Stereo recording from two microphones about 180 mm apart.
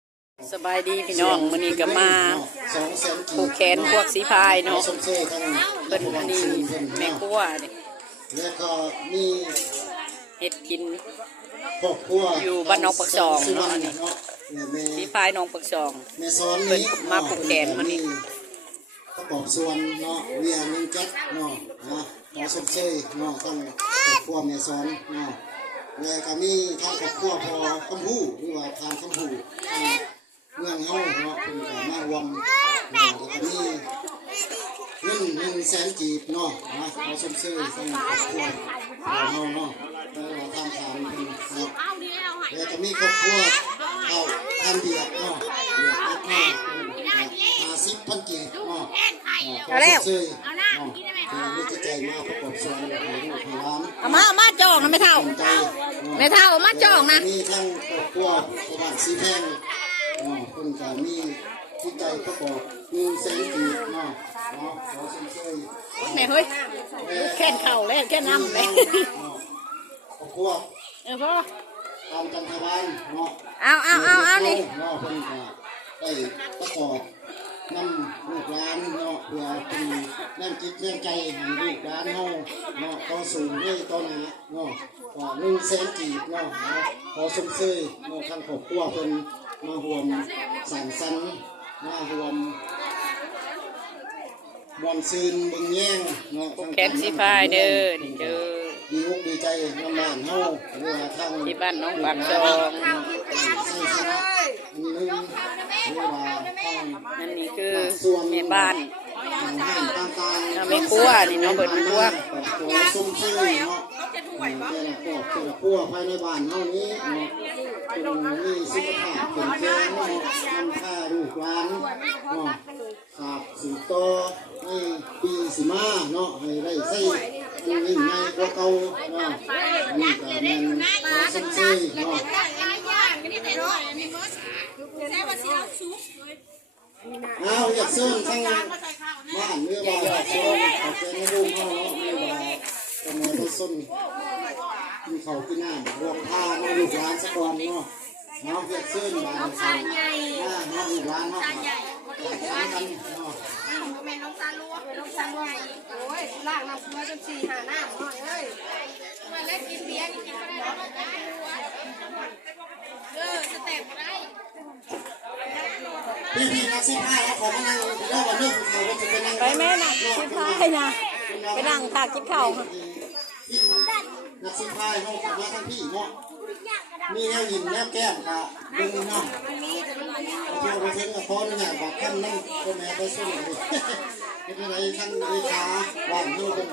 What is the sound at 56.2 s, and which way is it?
A woman's voice, 55° left (ahead or behind).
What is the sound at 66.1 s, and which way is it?
Speech, 45° left (ahead or behind).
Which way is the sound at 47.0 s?
15° right (ahead or behind).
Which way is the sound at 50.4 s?
10° left (ahead or behind).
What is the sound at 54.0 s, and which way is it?
Speech, 20° left (ahead or behind).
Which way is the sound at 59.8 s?
Centre (ahead or behind).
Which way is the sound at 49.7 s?
15° left (ahead or behind).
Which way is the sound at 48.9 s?
10° right (ahead or behind).